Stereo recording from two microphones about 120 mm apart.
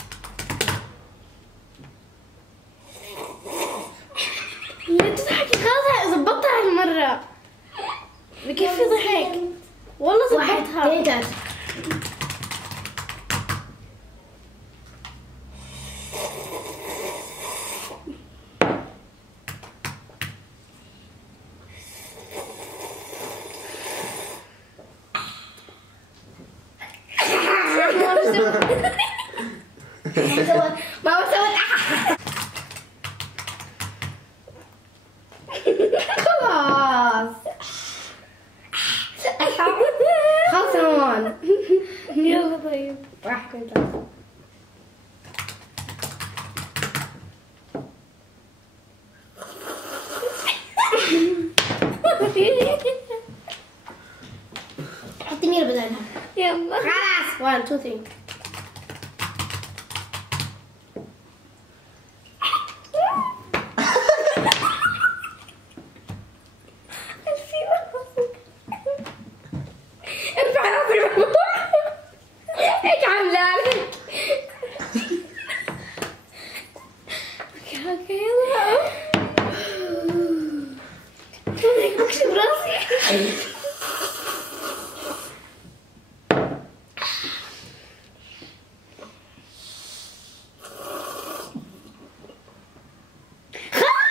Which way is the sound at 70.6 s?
10° right (ahead or behind).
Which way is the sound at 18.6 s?
15° right (ahead or behind).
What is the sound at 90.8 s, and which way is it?
Snoring, 10° right (ahead or behind).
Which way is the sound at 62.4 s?
10° right (ahead or behind).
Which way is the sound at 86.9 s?
15° right (ahead or behind).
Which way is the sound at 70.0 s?
15° right (ahead or behind).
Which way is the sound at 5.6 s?
10° left (ahead or behind).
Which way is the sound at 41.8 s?
10° left (ahead or behind).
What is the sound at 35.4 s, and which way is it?
Laughter, 10° left (ahead or behind).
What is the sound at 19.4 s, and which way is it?
Finger snapping, 10° right (ahead or behind).